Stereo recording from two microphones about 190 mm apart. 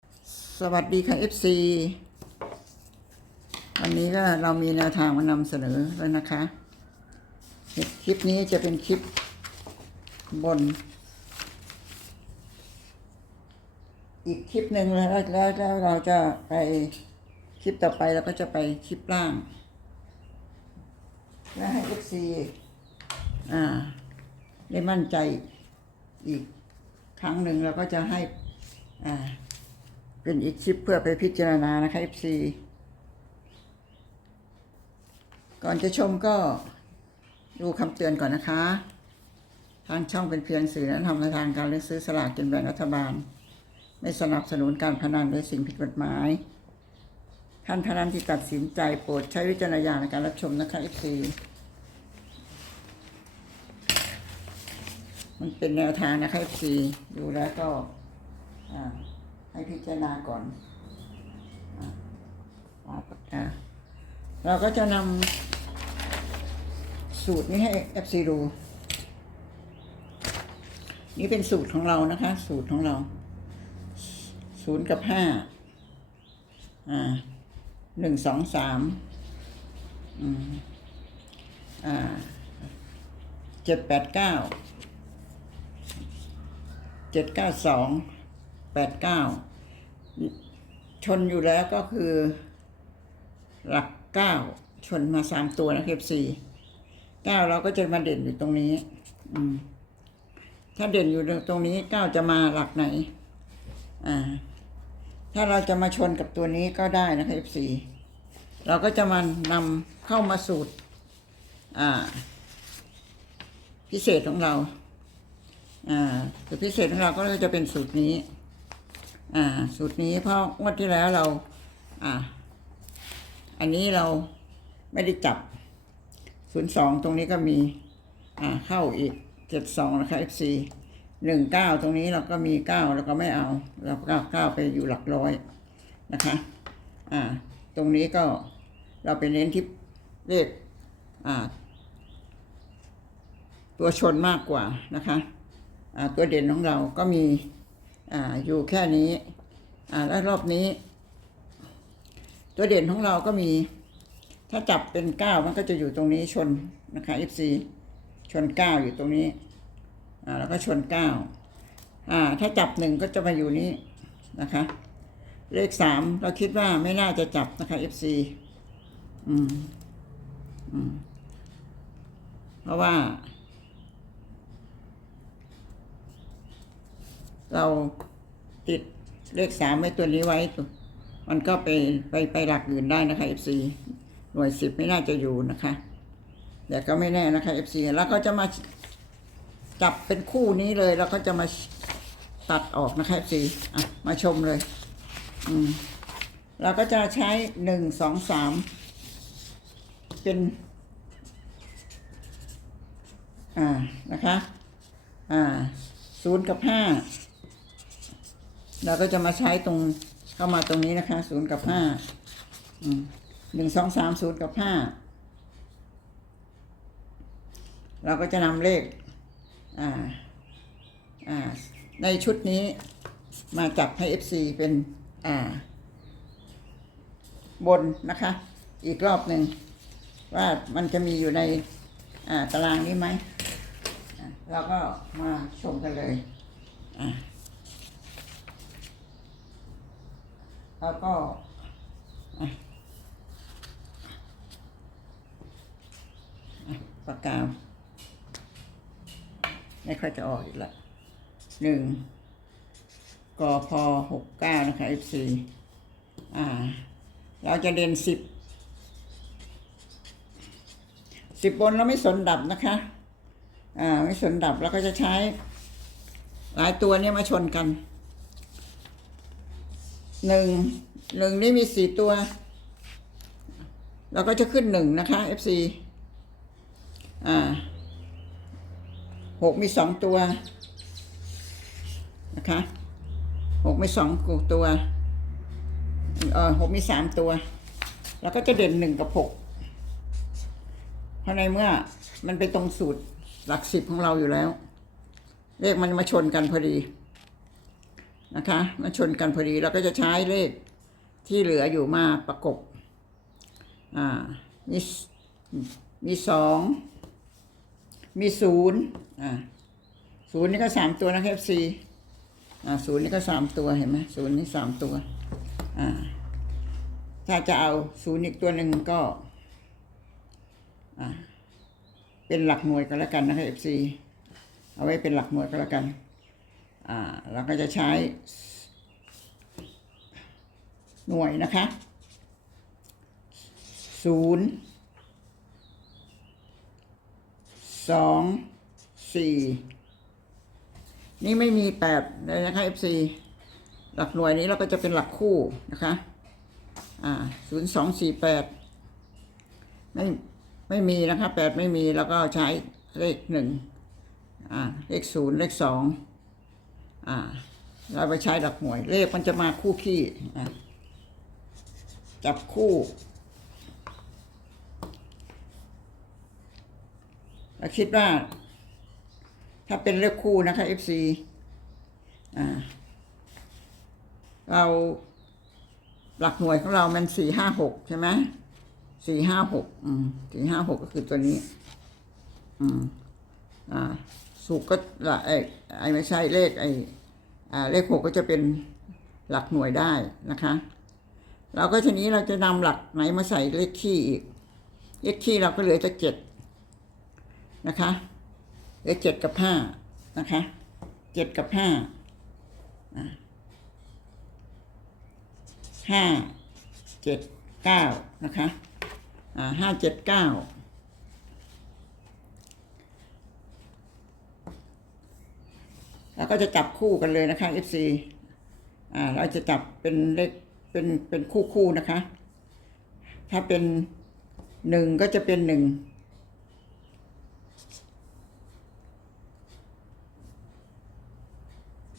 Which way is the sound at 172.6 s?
35° left (ahead or behind).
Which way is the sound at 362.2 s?
40° left (ahead or behind).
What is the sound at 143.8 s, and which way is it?
A woman's voice, 35° left (ahead or behind).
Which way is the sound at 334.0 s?
45° left (ahead or behind).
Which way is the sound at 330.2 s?
45° left (ahead or behind).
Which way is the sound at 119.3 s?
25° left (ahead or behind).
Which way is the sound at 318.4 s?
40° left (ahead or behind).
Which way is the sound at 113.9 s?
30° left (ahead or behind).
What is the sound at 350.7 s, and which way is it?
Speech, 25° left (ahead or behind).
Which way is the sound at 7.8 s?
30° left (ahead or behind).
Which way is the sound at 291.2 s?
40° left (ahead or behind).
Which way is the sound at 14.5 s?
35° left (ahead or behind).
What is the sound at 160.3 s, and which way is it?
Speech, 40° left (ahead or behind).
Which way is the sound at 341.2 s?
25° left (ahead or behind).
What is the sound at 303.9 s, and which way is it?
Speech, 25° left (ahead or behind).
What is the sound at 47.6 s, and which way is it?
Speech, 10° left (ahead or behind).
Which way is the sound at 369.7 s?
40° left (ahead or behind).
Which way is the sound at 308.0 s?
45° left (ahead or behind).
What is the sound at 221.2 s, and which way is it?
Speech, 35° left (ahead or behind).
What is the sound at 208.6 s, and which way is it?
Speech, 25° left (ahead or behind).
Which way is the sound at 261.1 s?
40° left (ahead or behind).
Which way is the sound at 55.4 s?
30° left (ahead or behind).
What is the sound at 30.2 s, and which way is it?
Speech, 20° left (ahead or behind).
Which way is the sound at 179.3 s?
35° left (ahead or behind).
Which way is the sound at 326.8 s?
40° left (ahead or behind).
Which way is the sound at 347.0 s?
25° left (ahead or behind).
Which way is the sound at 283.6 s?
30° left (ahead or behind).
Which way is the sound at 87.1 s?
40° left (ahead or behind).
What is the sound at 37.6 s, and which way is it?
Speech, 20° left (ahead or behind).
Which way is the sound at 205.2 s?
30° left (ahead or behind).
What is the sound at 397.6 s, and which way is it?
Speech, 25° left (ahead or behind).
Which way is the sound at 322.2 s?
40° left (ahead or behind).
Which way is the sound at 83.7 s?
40° left (ahead or behind).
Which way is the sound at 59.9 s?
45° left (ahead or behind).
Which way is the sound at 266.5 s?
30° left (ahead or behind).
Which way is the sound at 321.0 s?
40° left (ahead or behind).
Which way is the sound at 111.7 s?
30° left (ahead or behind).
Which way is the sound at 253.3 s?
40° left (ahead or behind).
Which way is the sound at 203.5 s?
35° left (ahead or behind).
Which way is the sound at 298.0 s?
25° left (ahead or behind).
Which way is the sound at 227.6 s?
10° left (ahead or behind).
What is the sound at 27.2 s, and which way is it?
Speech, 45° left (ahead or behind).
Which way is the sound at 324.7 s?
40° left (ahead or behind).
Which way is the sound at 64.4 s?
30° left (ahead or behind).